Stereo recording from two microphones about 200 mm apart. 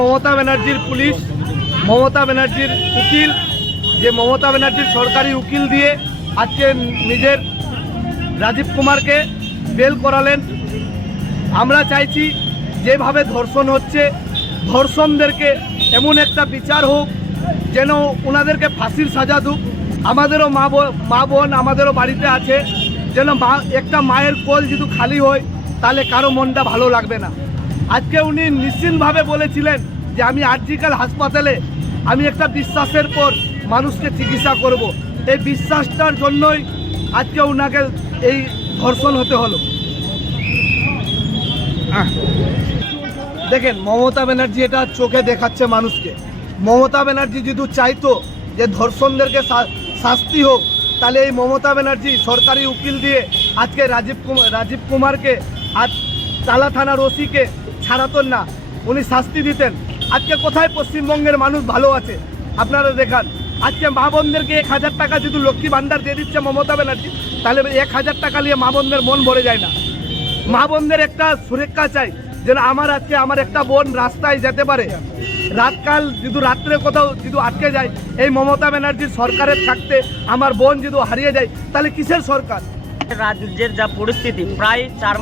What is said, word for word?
মমতা ব্যানার্জির পুলিশ, মমতা ব্যানার্জির উকিল, যে মমতা ব্যানার্জির সরকারি উকিল দিয়ে আজকে নিজের রাজীব কুমারকে বেল করালেন। আমরা চাইছি যেভাবে ধর্ষণ হচ্ছে, ধর্ষণদেরকে এমন একটা বিচার হোক যেন ওনাদেরকে ফাঁসির সাজা দুক। আমাদেরও মা মা বোন আমাদেরও বাড়িতে আছে, যেন মা একটা মায়ের কোল যদি খালি হয় তাহলে কারো মনটা ভালো লাগবে না। আজকে উনি নিশ্চিন্তভাবে বলেছিলেন যে আমি আরজিকর হাসপাতালে আমি একটা বিশ্বাসের পর মানুষকে চিকিৎসা করব। এই বিশ্বাসটার জন্যই আজকে ওনাকে এই ধর্ষণ হতে হলো। দেখেন, মমতা ব্যানার্জি এটা চোখে দেখাচ্ছে মানুষকে। মমতা ব্যানার্জি যদি চাইতো যে ধর্ষণদেরকে শাস্তি হোক, তাহলে এই মমতা ব্যানার্জি সরকারি উকিল দিয়ে আজকে রাজীব কুমার রাজীব কুমারকে আজ তালা থানার ওসিকে ছাড়াতেন না, উনি শাস্তি দিতেন। আজকে কোথায় পশ্চিমবঙ্গের মানুষ ভালো আছে আপনারা দেখান। আজকে মা বোনদেরকে এক হাজার টাকা যদি লক্ষ্মী ভাণ্ডার দিয়ে দিচ্ছে মমতা ব্যানার্জি, তাহলে এক হাজার টাকা নিয়ে মা বোনদের মন ভরে যায় না। মা বোনদের একটা সুরক্ষা চাই, যেন আমার আজকে আমার একটা বোন রাস্তায় যেতে পারে, রাতকাল যদি রাত্রে কোথাও যদি আটকে যায়, এই মমতা ব্যানার্জির সরকারের থাকতে আমার বোন যদি হারিয়ে যায়, তাহলে কিসের সরকার? রাজ্যের যা পরিস্থিতি, প্রায় চার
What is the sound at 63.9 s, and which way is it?
Speech, 10° left (ahead or behind).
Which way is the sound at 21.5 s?
10° left (ahead or behind).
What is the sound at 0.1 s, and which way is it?
Speech, 5° left (ahead or behind).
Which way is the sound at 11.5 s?
5° left (ahead or behind).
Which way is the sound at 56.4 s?
10° left (ahead or behind).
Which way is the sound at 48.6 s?
15° left (ahead or behind).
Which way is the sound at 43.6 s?
15° left (ahead or behind).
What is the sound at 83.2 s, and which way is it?
Speech, 5° right (ahead or behind).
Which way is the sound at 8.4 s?
10° left (ahead or behind).